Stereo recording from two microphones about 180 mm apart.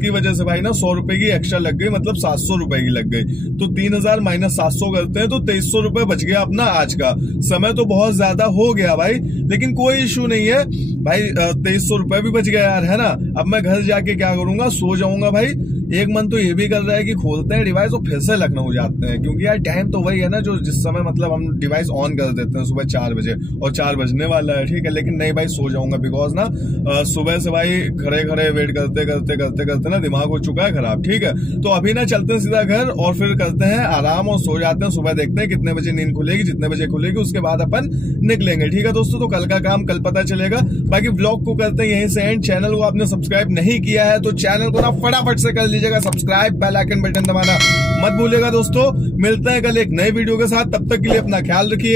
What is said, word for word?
की वजह से भाई ना सौ रुपए की एक्स्ट्रा लग गई, मतलब सात सौ रुपए की लग गई। तो तीन हजार माइनस सात सौ करते हैं तो तेईस सौ रुपए बच गया अपना आज का। समय तो बहुत ज्यादा हो गया भाई, लेकिन कोई इशू नहीं है भाई, तेईस सौ रुपए भी बच गया यार, है ना। अब मैं घर जाके क्या करूंगा, सो जाऊंगा भाई। एक मन तो ये भी कर रहा है कि खोलते हैं डिवाइस और फिर से लखनऊ जाते हैं, क्योंकि यार टाइम तो वही है ना जो जिस समय मतलब हम डिवाइस ऑन कर देते हैं सुबह चार बजे, और चार बजने वाला है, ठीक है। लेकिन नहीं भाई, सो जाऊंगा, बिकॉज ना सुबह से भाई खड़े खड़े वेट करते करते करते करते ना दिमाग हो चुका है खराब, ठीक है। तो अभी ना चलते हैं सीधा घर और फिर करते हैं आराम और सो जाते हैं। सुबह देखते हैं कितने बजे नींद खुलेगी, जितने बजे खुलेगी उसके बाद अपन निकलेंगे, ठीक है दोस्तों। तो कल का काम कल पता चलेगा। बाकी व्लॉग को करते हैं यहीं से एंड। चैनल को आपने सब्सक्राइब नहीं किया है तो चैनल को ना फटाफट से कर लीजिएगा सब्सक्राइब, बेल आइकन बटन दबाना मत भूलिएगा दोस्तों। मिलते हैं कल एक नए वीडियो के साथ, तब तक के लिए अपना ख्याल रखिए।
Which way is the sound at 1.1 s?
55° right (ahead or behind).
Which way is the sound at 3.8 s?
60° right (ahead or behind).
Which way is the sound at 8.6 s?
55° right (ahead or behind).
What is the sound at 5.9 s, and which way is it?
A man's voice, 55° right (ahead or behind).